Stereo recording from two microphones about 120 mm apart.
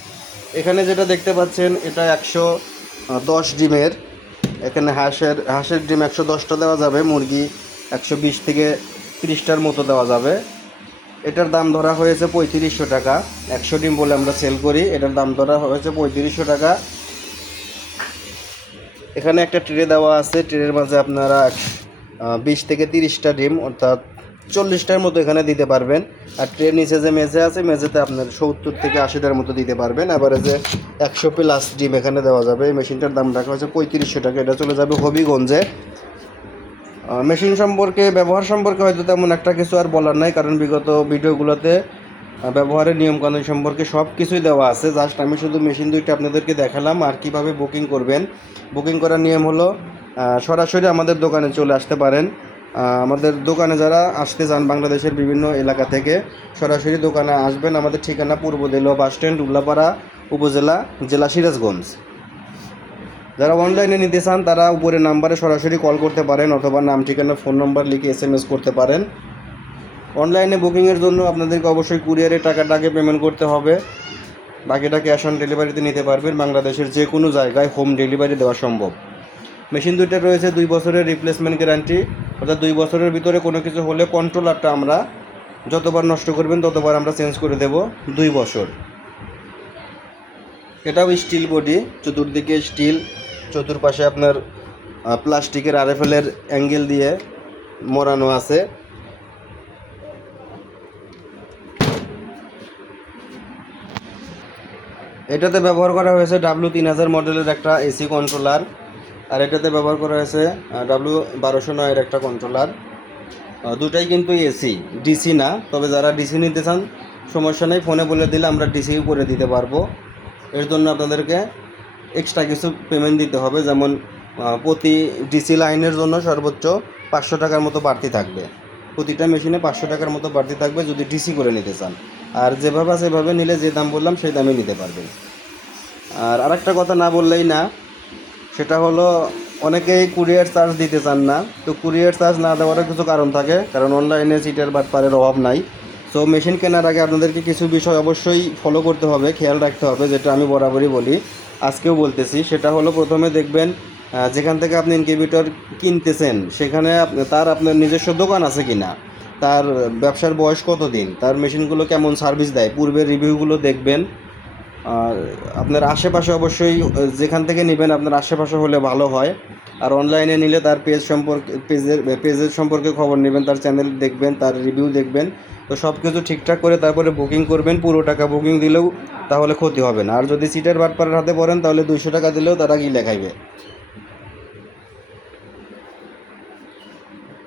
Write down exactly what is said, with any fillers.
এখানে যেটা দেখতে পাচ্ছেন এটা একশো দশ ডিমের, এখানে হাঁসের হাঁসের ডিম একশো দশটা দেওয়া যাবে, মুরগি একশো বিশ থেকে তিরিশটার মতো দেওয়া যাবে। এটার দাম ধরা হয়েছে পঁয়ত্রিশশো টাকা, একশো ডিম বলে আমরা সেল করি, এটার দাম ধরা হয়েছে পঁয়ত্রিশশো টাকা। এখানে একটা ট্রে দেওয়া আছে, ট্রের মাঝে আপনারা বিশ থেকে তিরিশটা ডিম অর্থাৎ চল্লিশটার মতো এখানে দিতে পারবেন। আর ট্রের নিচে যে মেঝে আছে, মেঝেতে আপনার সত্তর থেকে আশিটার মতো দিতে পারবেন। এবারে যে একশো প্লাস ডিম এখানে দেওয়া যাবে। এই মেশিনটার দাম রাখা হয়েছে পঁয়ত্রিশশো টাকা, এটা চলে যাবে হবিগঞ্জে। মেশিন সম্পর্কে ব্যবহার সম্পর্কে হয়তো তেমন একটা কিছু আর বলার নাই, কারণ বিগত ভিডিওগুলোতে ব্যবহারের নিয়মকানুন সম্পর্কে সব কিছুই দেওয়া আছে। জাস্ট আমি শুধু মেশিন দুইটা আপনাদেরকে দেখালাম। আর কীভাবে বুকিং করবেন, বুকিং করার নিয়ম হলো সরাসরি আমাদের দোকানে চলে আসতে পারেন। আমাদের দোকানে যারা আসতে চান বাংলাদেশের বিভিন্ন এলাকা থেকে সরাসরি দোকানে আসবেন। আমাদের ঠিকানা পূর্ব দেলোয়া বাস স্ট্যান্ড, উল্লাপাড়া উপজেলা, জেলা সিরাজগঞ্জ। যারা অনলাইনে নিতে চান তারা উপরে নাম্বারে সরাসরি কল করতে পারেন অথবা নাম ঠিকানা ফোন নম্বর লিখে এস এম এস করতে পারেন। অনলাইনে বুকিংয়ের জন্য আপনাদেরকে অবশ্যই কুরিয়ারে টাকাটা আগে পেমেন্ট করতে হবে, বাকিটা ক্যাশ অন ডেলিভারিতে নিতে পারবেন। বাংলাদেশের যে কোনো জায়গায় হোম ডেলিভারি দেওয়া সম্ভব। মেশিন দুইটা রয়েছে দুই বছরের রিপ্লেসমেন্ট গ্যারান্টি, অর্থাৎ দুই বছরের ভিতরে কোনো কিছু হলে কন্ট্রোলারটা আমরা যতবার নষ্ট করবেন ততবার আমরা চেঞ্জ করে দেব, দুই বছর। এটাও স্টিল বডি, চতুর্দিকে স্টিল, চতুর্পাশে আপনার প্লাস্টিকের আরএফএলের অ্যাঙ্গেল দিয়ে মোড়ানো আছে। এটাতে ব্যবহার করা হয়েছে ডাব্লিউ তিন হাজার মডেলের একটা এসি কন্ট্রোলার, আর এটাতে ব্যবহার করা হয়েছে ডাব্লিউ বারোশো নয়ের একটা কন্ট্রোলার। দুটাই কিন্তু এসি, ডিসি না। তবে যারা ডিসি নিতে চান সমস্যা নেই, ফোনে বলে দিলে আমরা ডিসিও করে দিতে পারবো। এর জন্য আপনাদেরকে এক্সট্রা কিছু পেমেন্ট দিতে হবে, যেমন প্রতি ডিসি লাইনের জন্য সর্বোচ্চ পাঁচশো টাকার মতো বাড়তি থাকবে। প্রতিটা মেশিনে পাঁচশো টাকার মতো বাড়তি থাকবে যদি ডিসি করে নিতে চান। আর যেভাবে সেভাবে নিলে যে দাম বললাম সেই দামে নিতে পারবেন। আর আরেকটা কথা না বললেই না, সেটা হলো অনেকেই কুরিয়ার চার্জ দিতে চান না। তো কুরিয়ার চার্জ না দেওয়ারও কিছু কারণ থাকে, কারণ অনলাইনে সিটের বাটপারের অভাব নাই। সো মেশিন কেনার আগে আপনাদেরকে কিছু বিষয় অবশ্যই ফলো করতে হবে, খেয়াল রাখতে হবে, যেটা আমি বরাবরই বলি, আজকেও বলতেছি। সেটা হলো প্রথমে দেখবেন যেখান থেকে আপনি ইনকিউবেটর কিনতেছেন সেখানে তার আপনার নিজস্ব দোকান আছে কি না, তার ব্যবসার বয়স কত দিন, তার মেশিনগুলো কেমন সার্ভিস দেয়, পূর্বের রিভিউগুলো দেখবেন। আপনার আশেপাশে অবশ্যই যেখান থেকে নেবেন আপনার আশেপাশে হলে ভালো হয়। আর অনলাইনে নিলে তার পেজ সম্পর্কে পেজের পেজের সম্পর্কে খবর নেবেন, তার চ্যানেল দেখবেন, তার রিভিউ দেখবেন। তো সব কিছু ঠিকঠাক করে তারপরে বুকিং করবেন। পুরো টাকা বুকিং দিলেও তাহলে ক্ষতি হবে না। আর যদি সিটের বাটপারের হাতে পড়েন তাহলে দুইশো টাকা দিলেও তারা গিলে খাইবে।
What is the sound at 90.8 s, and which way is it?
A man's voice, 15° left (ahead or behind).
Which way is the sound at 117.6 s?
30° left (ahead or behind).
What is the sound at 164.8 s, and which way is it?
A man's voice, 20° left (ahead or behind).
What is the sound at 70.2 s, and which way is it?
A man's voice, 25° left (ahead or behind).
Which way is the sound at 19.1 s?
15° left (ahead or behind).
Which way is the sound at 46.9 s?
25° left (ahead or behind).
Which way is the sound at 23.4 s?
25° left (ahead or behind).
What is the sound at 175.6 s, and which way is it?
A man's voice, 20° left (ahead or behind).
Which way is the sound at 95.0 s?
25° left (ahead or behind).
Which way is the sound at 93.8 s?
5° left (ahead or behind).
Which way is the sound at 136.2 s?
25° left (ahead or behind).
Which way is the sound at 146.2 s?
20° left (ahead or behind).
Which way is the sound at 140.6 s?
20° left (ahead or behind).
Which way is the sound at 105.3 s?
15° left (ahead or behind).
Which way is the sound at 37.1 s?
15° left (ahead or behind).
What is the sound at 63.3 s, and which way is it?
A man's voice, 20° left (ahead or behind).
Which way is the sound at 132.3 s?
30° left (ahead or behind).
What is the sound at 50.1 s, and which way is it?
A man's voice, 20° left (ahead or behind).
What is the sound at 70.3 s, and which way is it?
A man's voice, 20° left (ahead or behind).